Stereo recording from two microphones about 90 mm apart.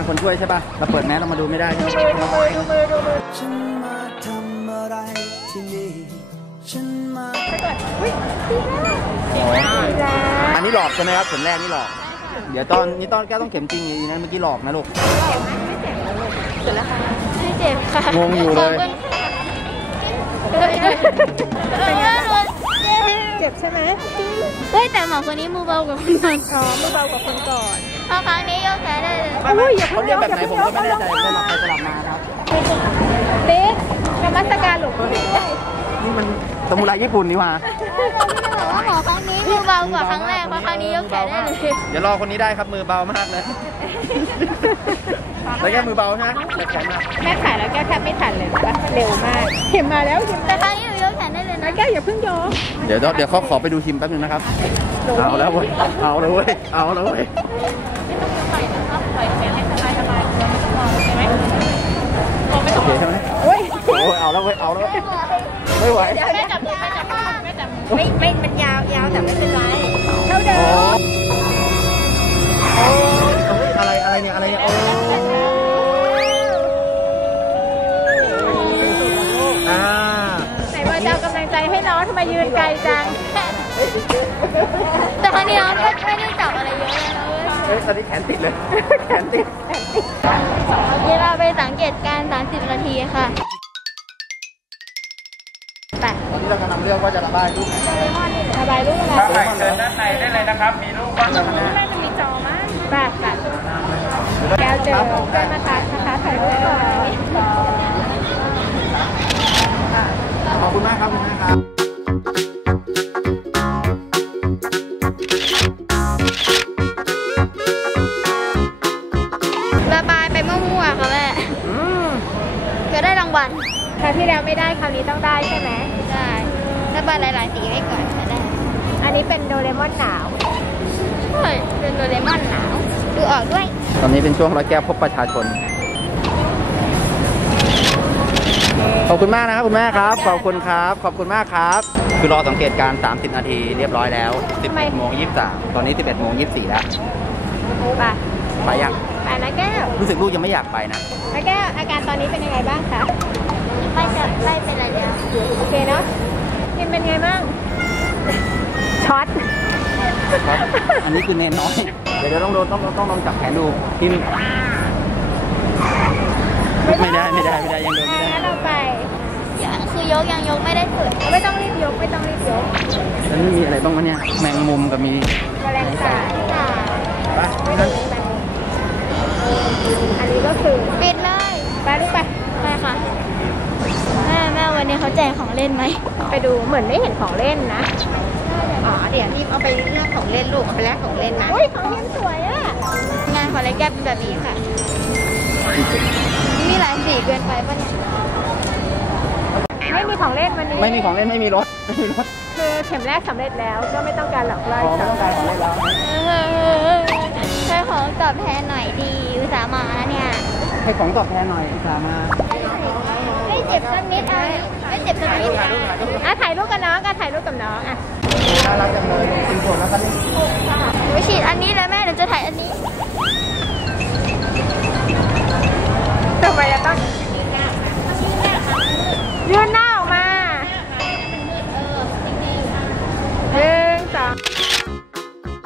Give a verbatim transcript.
คนช่วยใช่ป่ะเราเปิดแมสเรามาดูไม่ได้ใช่ไหมดูมือดูมือดูมือฉันมาทำอะไรที่นี่ฉันมาเฮ้ยดีแล้วดีแล้วอันนี้หลอกใช่ไหมครับเข็มแรกนี่หลอกเดี๋ยวตอนนี้ตอนแก้ต้องเข็มจริงอย่างนี้นะเมื่อกี้หลอกนะลูกเจ็บไหมไม่เจ็บนะลูกเสร็จแล้วค่ะไม่เจ็บค่ะงงอยู่เลยเจ็บใช่ไหมเฮ้ยแต่หมอคนนี้มือเบากว่าคนก่อนอ๋อมือเบากว่าคนก่อนพอครั้งนี้ยกแขนได้เลยเขาเรียกแบบไหนผมก็ไม่แน่ใจสลับไปสลับมาครับติ๊กนมัสการหลวงพ่อนี่มันสมุไรญี่ปุ่นนี่หว่าหมอครั้งนี้มือเบากว่าครั้งแรกเพราะครั้งนี้ยกแขนได้เลยเดี๋ยวรอคนนี้ได้ครับมือเบามากเลยแล้วแกมือเบาใช่ไหมแต่แขนมากแม่ถ่ายแล้วแกแทบไม่ทันเลยเร็วมากเห็นมาแล้วแต่ครั้งนี้หนูยกแขนได้เลยนะแกอย่าเพิ่งยกเดี๋ยวเดี๋ยวเขาขอไปดูทีมแป๊บนึงนะครับเอาแล้วเว้ยเอาแล้วเว้ยเอาแล้วเว้ยไม่ต้องปล่อยนะครับปล่อยแขนให้สบายสบายไม่ต้องมองใช่ไหมมองไม่ต้องมองใช่ไหมโอ้ยโอ้ยเอาแล้วเว้ยเอาแล้วไม่ไหวไม่จับมือไม่จับมือไม่จับมือไม่ไม่มันยาวยาวแต่ไม่เป็นไรเท่าเดิมโอ้ยอะไรอะไรเนี่ยอะไรเนี่ยโอ้อ่าไหนว่าจะเอากำลังใจให้น้องทำไมยืนไกลจังแต่ครั้งนี้น้องไม่ได้จับอะไรเยอะนะเฮ้ยตอนนี้แขนติดเลยแขนติดเดี๋ยวเราไปสังเกตการสามสิบนาทีค่ะตอนนี้เรากำลังเลือกว่าจะระบายรูปไหนระบายรูปอะไรระบายเชิญด้านในได้เลยนะครับมีรูปบ้างนะน่าจะมีจอมั้งแบบแบบแก้วเจอเดินมาตัดนะคะถ่ายรูปก่อนขอบคุณมากครับคุณแม่ครับระบายไปมั่วๆค่ะแม่ก็ได้รางวัลคราวที่แล้วไม่ได้คราวนี้ต้องได้ใช่ไหมได้ระบายหลายๆสีไว้ก่อนค่ะได้อันนี้เป็นโดเรมอนหนาวใช่เป็นโดเรมอนหนาวดูออกด้วยตอนนี้เป็นช่วงร้อยแก้วพบประชาชนขอบคุณมากนะครับคุณแม่ครับขอบคุณครับขอบคุณมากครับคือรอสังเกตการสามสิบนาทีเรียบร้อยแล้วสิบเอ็ดโมงยี่สิบสามตอนนี้สิบเอ็ดโมงยี่สิบสี่แล้วไปไปยังไปนะแก้วรู้สึกลูกยังไม่อยากไปนะแก้วอาการตอนนี้เป็นยังไงบ้างคะไม่จะไม่เป็นไรแล้วโอเคเนาะกินเป็นไงบ้างช็อตอันนี้คือเน้นน้อยเดี๋ยวต้องโดนต้องต้องลองจับแขนดูกินไม่ได้ไม่ได้ไม่ได้ยังโดนไม่ได้เราไปคือยกยังยกไม่ได้สุดไม่ต้องรีบยกไม่ต้องรีบยกแล้วนี่มีอะไรบ้างวะเนี่ยแมงมุมกับมีแมลงสาบไปอันนี้ก็คือปิดเลยไปลูกไปไปค่ะแม่แม่วันนี้เขาแจกของเล่นไหมไปดูเหมือนไม่เห็นของเล่นนะอ๋อเดี๋ยวรีบเอาไปเลือกของเล่นลูกเอาไปแลกของเล่นนะโอ้ยของเล่นสวยอ่ะงานของเล่นแก้เป็นแบบนี้ค่ะมีหลายสีเกินไปป่ะเนี่ยไม่มีของเล่นวันนี้ไม่มีของเล่นไม่มีรถไม่มีรถคือเข็มแรกสำเร็จแล้วก็ไม่ต้องการหลอกล่อไม่ต้องการของเล่นแล้วให้ของตอบแทนหน่อยดีอุตส่าห์มาเนี่ยให้ของตอบแทนหน่อยอุตส่าห์มาไม่เจ็บสักนิดอะไรไม่เจ็บสักนิดอ่ะถ่ายรูปกับน้องกันถ่ายรูปกับน้องอ่ะน่ารักจังเลยคุณผมแล้วกันไปฉีดอันนี้เลยแม่เดี๋ยวจะถ่ายอันนี้ทำไมจะต้องยืนหน้าออกมาหนึ่งสอง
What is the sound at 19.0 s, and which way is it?
Music, centre (ahead or behind).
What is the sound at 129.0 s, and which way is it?
Speech, 30° left (ahead or behind).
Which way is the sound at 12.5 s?
25° left (ahead or behind).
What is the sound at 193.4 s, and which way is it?
Music, 15° right (ahead or behind).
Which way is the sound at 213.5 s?
30° right (ahead or behind).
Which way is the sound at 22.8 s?
25° left (ahead or behind).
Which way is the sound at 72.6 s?
Centre (ahead or behind).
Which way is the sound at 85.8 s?
Centre (ahead or behind).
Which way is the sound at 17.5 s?
15° left (ahead or behind).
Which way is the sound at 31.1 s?
Centre (ahead or behind).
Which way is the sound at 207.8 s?
20° right (ahead or behind).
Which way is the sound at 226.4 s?
Centre (ahead or behind).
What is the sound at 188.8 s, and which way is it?
Speech, 25° right (ahead or behind).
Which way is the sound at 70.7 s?
20° left (ahead or behind).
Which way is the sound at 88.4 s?
25° left (ahead or behind).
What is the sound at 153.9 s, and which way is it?
Speech, 20° left (ahead or behind).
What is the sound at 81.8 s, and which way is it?
Chatter, 15° left (ahead or behind).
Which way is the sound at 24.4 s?
Centre (ahead or behind).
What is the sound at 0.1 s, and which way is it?
A man's voice, 25° left (ahead or behind).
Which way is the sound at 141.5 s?
Centre (ahead or behind).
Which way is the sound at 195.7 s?
15° right (ahead or behind).